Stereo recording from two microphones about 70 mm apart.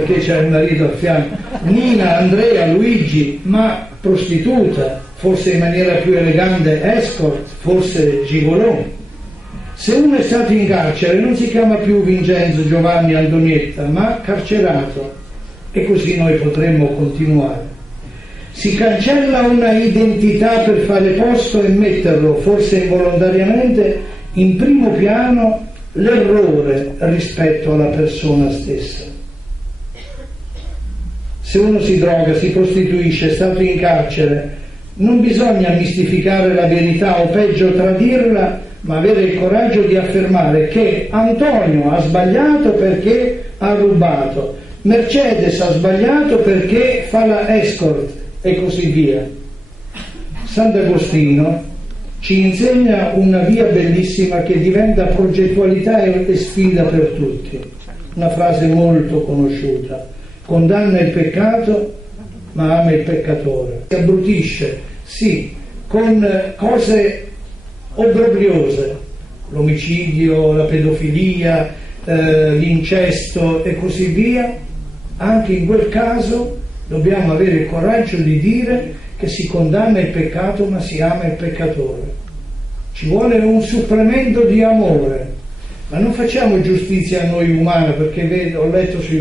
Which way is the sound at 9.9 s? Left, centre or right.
Centre.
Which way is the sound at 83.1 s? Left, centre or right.
Centre.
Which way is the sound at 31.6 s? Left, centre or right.
Centre.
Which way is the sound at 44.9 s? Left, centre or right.
Centre.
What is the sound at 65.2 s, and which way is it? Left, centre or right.
A man's voice, centre.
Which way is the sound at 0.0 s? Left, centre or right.
Centre.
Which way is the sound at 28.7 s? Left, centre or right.
Centre.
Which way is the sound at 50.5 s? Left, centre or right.
Centre.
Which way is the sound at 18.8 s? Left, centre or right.
Centre.